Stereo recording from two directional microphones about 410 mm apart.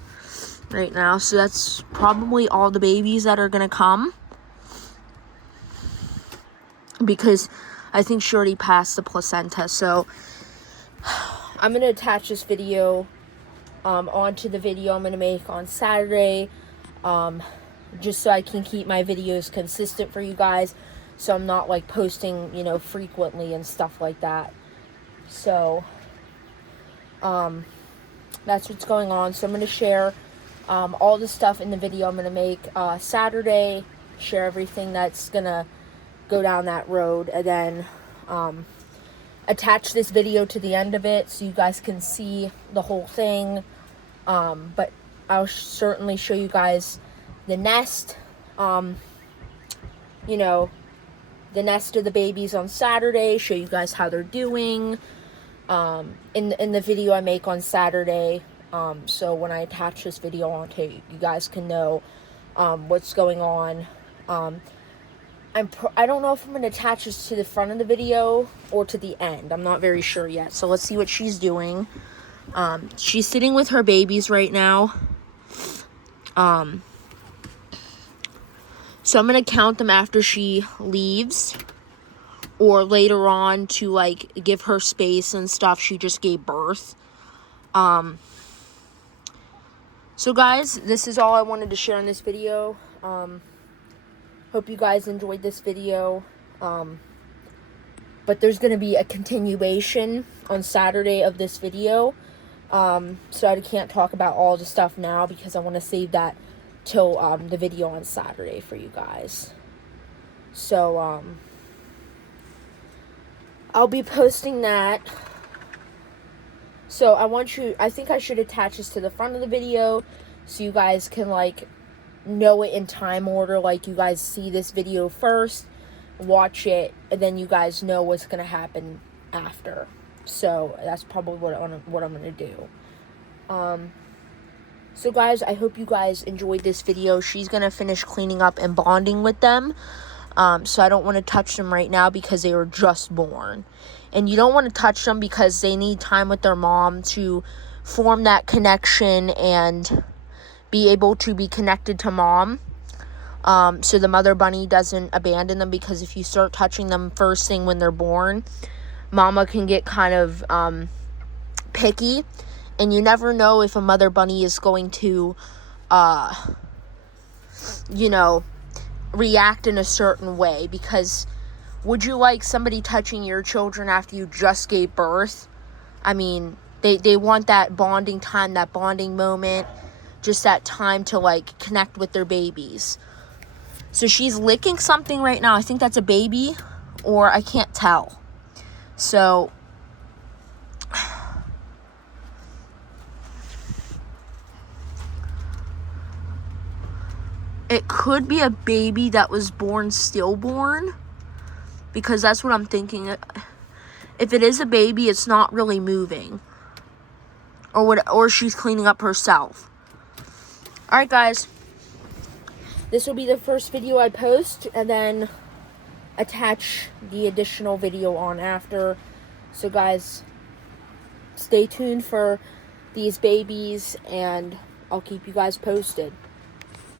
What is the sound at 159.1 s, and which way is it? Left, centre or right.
Speech, centre.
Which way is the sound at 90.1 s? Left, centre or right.
Centre.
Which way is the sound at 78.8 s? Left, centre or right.
Centre.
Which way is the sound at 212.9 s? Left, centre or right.
Centre.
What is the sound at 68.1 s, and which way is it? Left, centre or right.
Speech, centre.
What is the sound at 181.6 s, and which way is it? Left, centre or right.
Speech, centre.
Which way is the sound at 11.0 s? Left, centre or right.
Centre.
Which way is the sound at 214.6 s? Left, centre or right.
Centre.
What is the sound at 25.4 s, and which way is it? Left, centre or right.
Speech, right.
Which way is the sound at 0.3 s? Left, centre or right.
Centre.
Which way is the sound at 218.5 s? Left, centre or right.
Centre.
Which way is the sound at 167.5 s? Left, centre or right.
Centre.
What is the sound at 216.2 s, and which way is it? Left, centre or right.
Speech, centre.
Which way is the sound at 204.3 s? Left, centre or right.
Centre.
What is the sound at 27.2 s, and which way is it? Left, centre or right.
A woman's voice, centre.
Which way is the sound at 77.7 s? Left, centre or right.
Centre.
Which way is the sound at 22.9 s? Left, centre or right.
Centre.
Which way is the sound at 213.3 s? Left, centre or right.
Centre.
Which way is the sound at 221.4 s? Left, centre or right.
Centre.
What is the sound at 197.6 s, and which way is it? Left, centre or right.
A woman's voice, centre.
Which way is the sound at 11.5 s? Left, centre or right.
Right.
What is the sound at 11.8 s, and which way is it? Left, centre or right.
Speech, centre.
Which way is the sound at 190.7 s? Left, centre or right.
Centre.